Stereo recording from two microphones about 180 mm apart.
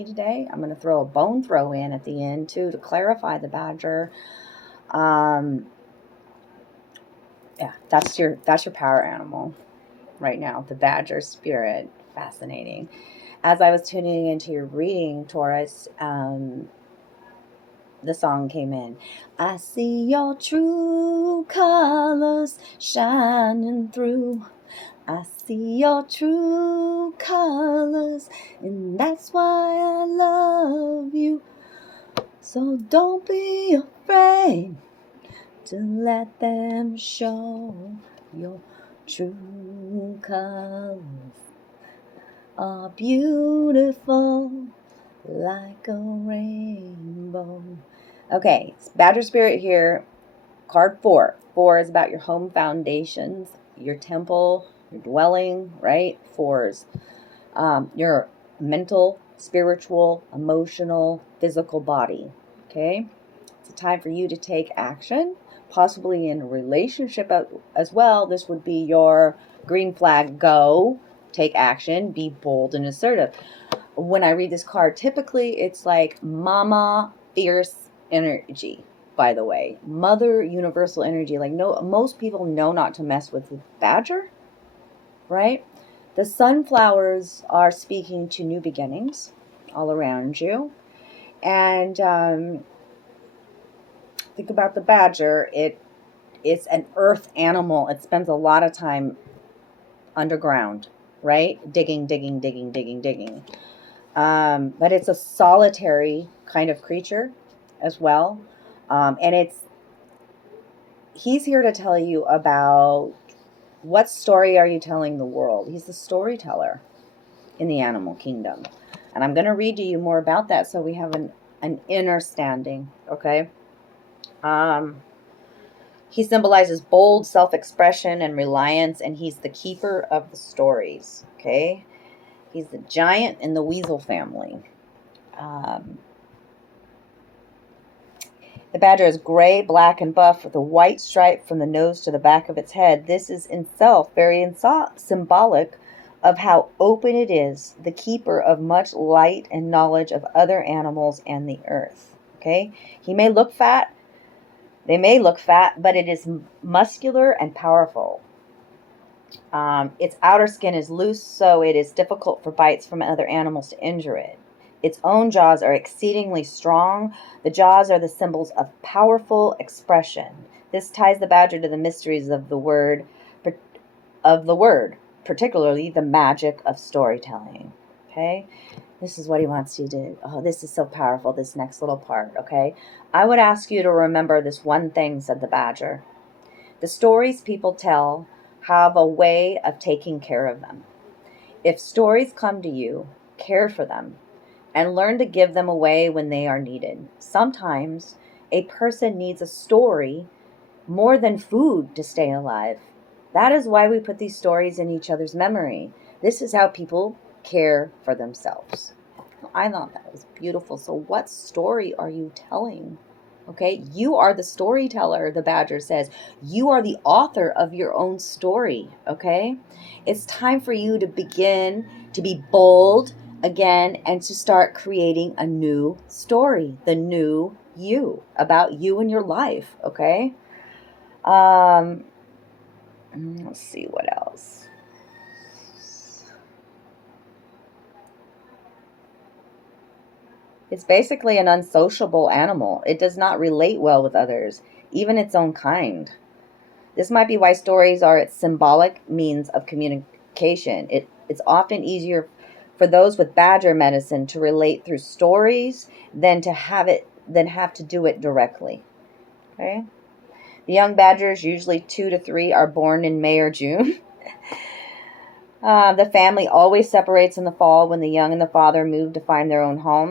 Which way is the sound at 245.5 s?
20° right (ahead or behind).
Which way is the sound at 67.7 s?
20° right (ahead or behind).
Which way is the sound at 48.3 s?
20° right (ahead or behind).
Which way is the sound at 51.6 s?
20° right (ahead or behind).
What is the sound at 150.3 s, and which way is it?
A woman's voice, 35° left (ahead or behind).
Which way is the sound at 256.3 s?
20° right (ahead or behind).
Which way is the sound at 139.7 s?
30° left (ahead or behind).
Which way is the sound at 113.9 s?
20° right (ahead or behind).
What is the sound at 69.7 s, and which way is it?
Speech, 20° right (ahead or behind).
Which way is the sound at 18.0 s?
20° right (ahead or behind).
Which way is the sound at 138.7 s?
20° right (ahead or behind).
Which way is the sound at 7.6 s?
20° right (ahead or behind).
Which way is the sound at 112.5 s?
20° right (ahead or behind).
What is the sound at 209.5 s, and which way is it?
Speech, 20° right (ahead or behind).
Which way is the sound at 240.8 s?
20° right (ahead or behind).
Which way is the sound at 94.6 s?
20° right (ahead or behind).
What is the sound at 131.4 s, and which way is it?
Speech, 10° right (ahead or behind).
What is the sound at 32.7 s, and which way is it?
Female singing, 20° right (ahead or behind).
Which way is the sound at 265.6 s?
20° right (ahead or behind).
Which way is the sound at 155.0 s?
30° left (ahead or behind).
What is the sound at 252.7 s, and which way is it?
Speech, 20° right (ahead or behind).